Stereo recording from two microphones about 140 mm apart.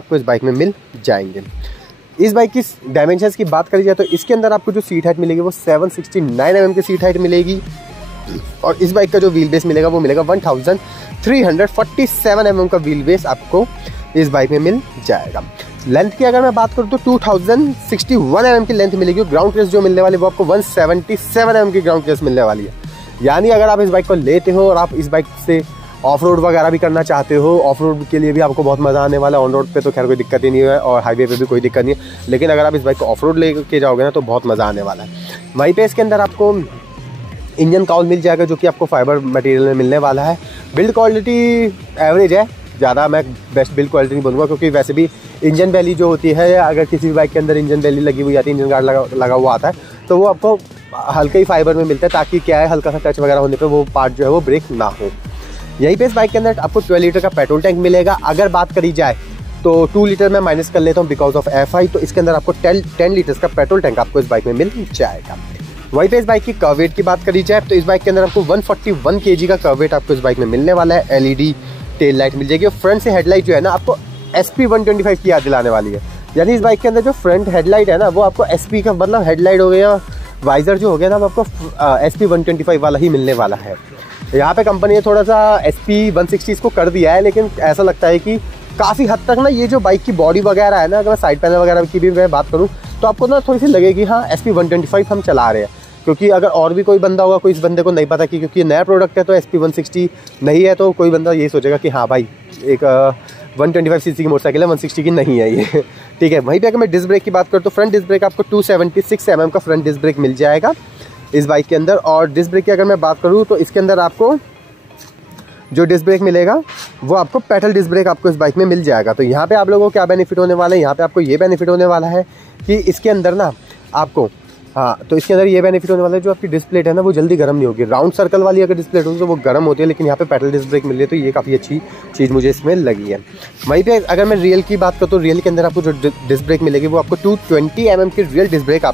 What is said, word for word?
आपको इस बाइक में मिल जाएंगे। इस बाइक की डायमेंशंस की बात करी जाए तो इसके अंदर आपको जो सीट हाइट मिलेगी वो seven sixty nine M M की सीट हाइट मिलेगी और इस बाइक का जो व्हील बेस मिलेगा वो मिलेगा one thousand three hundred forty seven M M का व्हील बेस आपको इस बाइक में मिल जाएगा। लेंथ की अगर मैं बात करूँ तो two thousand sixty one M M की लेंथ मिलेगी। ग्राउंड क्लियरेंस जो मिलने वाली है वो आपको one seventy seven M M की ग्राउंड क्लियरेंस मिलने वाली है। यानी अगर आप इस बाइक को लेते हो और आप इस बाइक से ऑफ रोड वगैरह भी करना चाहते हो, ऑफ रोड के लिए भी आपको बहुत मज़ा आने वाला है। ऑन रोड पे तो खैर कोई दिक्कत ही नहीं है और हाईवे पे भी कोई दिक्कत नहीं है, लेकिन अगर आप इस बाइक को ऑफ रोड लेके जाओगे ना तो बहुत मज़ा आने वाला है। वहीं पे इसके अंदर आपको इंजन काउल मिल जाएगा जो कि आपको फाइबर मटेरियल में मिलने वाला है। बिल्ड क्वालिटी एवरेज है, ज़्यादा मैं बेस्ट बिल्ड क्वालिटी नहीं बोलूँगा क्योंकि वैसे भी इंजन बैली जो होती है, अगर किसी भी बाइक के अंदर इंजन बैली लगी हुई आती है, इंजन गार्ड लगा लगा हुआ आता है तो वो आपको हल्का ही फाइबर में मिलता है ताकि क्या है हल्का सा टच वगैरह होने पे वो पार्ट जो है वो ब्रेक ना हो। यहीं पे इस बाइक के अंदर आपको ट्वेल्व लीटर का पेट्रोल टैंक मिलेगा। अगर बात करी जाए तो टू लीटर में माइनस कर लेता हूँ बिकॉज ऑफ एफ आई, तो इसके अंदर आपको टेन टेन लीटर्स का पेट्रोल टैंक आपको इस बाइक में मिल जाएगा। वहीं पे इस बाइक की कर्व वेट की बात करी जाए तो इस बाइक के अंदर आपको वन फोर्टी वन केजी का कर्व वेट आपको इस बाइक में मिलने वाला है। एलईडी टेल लाइट मिल जाएगी और फ्रंट से हेडलाइट जो है ना आपको एसपी वन ट्वेंटी फाइव की याद दिलाने वाली है। यानी इस बाइक के अंदर जो फ्रंट हेडलाइट है ना वो आपको एसपी का मतलब हेडलाइट हो गया, वाइजर जो हो गया ना वो आपको एसपी वन ट्वेंटी फाइव वाला ही मिलने वाला है। यहाँ पे कंपनी ने थोड़ा सा एसपी वन सिक्सटी इसको कर दिया है, लेकिन ऐसा लगता है कि काफ़ी हद तक ना ये जो बाइक की बॉडी वगैरह है ना, अगर मैं साइड पैनल वगैरह की भी मैं बात करूँ तो आपको ना थोड़ी सी लगेगी हाँ एसपी वन ट्वेंटी फाइव हम चला रहे हैं। क्योंकि अगर और भी कोई बंदा होगा, कोई इस बंदे को नहीं पता कि क्योंकि नया प्रोडक्ट है तो एसपी वन सिक्सटी नहीं है, तो कोई बंदा ये सोचेगा कि हाँ भाई एक वन ट्वेंटी फाइव सीसी की मोटरसाइकिल है, वन सिक्सटी की नहीं है ये, ठीक है। वहीं पे अगर मैं डिस्क ब्रेक की बात करूँ तो फ्रंट डिस्क ब्रेक आपको to seventy six M M का फ्रंट डिस्क ब्रेक मिल जाएगा इस बाइक के अंदर। और डिस्क ब्रेक की अगर मैं बात करूँ तो इसके अंदर आपको जो डिस्क ब्रेक मिलेगा वो आपको पेडल डिस्क ब्रेक आपको इस बाइक में मिल जाएगा। तो यहाँ पे आप लोगों को क्या बेनिफिट होने वाला है, यहाँ पे आपको ये बेनिफिट होने वाला है कि इसके अंदर ना आपको हाँ तो इसके अंदर ये बेनिफिट होने वाला है जो आपकी डिस्क प्लेट है ना वो जल्दी गर्म नहीं होगी। राउंड सर्कल वाली अगर डिस्क प्लेट होगी तो वो गर्म होती है, लेकिन यहाँ पे पेडल डिस्क ब्रेक मिल रही है तो ये काफ़ी अच्छी चीज़ मुझे इसमें लगी है। वहीं पे अगर मैं रियल की बात करूँ तो रियल के अंदर आपको जो डिस्क ब्रेक मिलेगी वो आपको टू ट्वेंटी एम एम की रियल डिस्क ब्रेक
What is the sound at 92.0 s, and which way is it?
Speech, 15° left (ahead or behind).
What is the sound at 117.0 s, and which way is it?
Speech, 15° left (ahead or behind).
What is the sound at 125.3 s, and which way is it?
Speech, centre (ahead or behind).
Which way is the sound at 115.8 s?
10° right (ahead or behind).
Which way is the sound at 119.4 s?
15° right (ahead or behind).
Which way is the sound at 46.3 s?
5° left (ahead or behind).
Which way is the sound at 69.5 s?
5° right (ahead or behind).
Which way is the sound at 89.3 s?
5° right (ahead or behind).